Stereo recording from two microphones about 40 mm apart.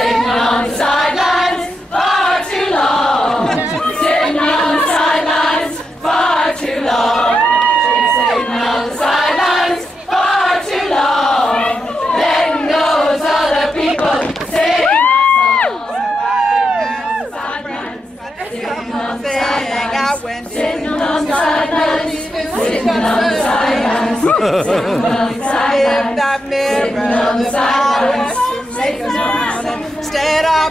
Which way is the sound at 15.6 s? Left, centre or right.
Centre.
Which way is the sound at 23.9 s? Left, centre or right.
Left.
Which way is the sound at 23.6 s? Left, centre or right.
Centre.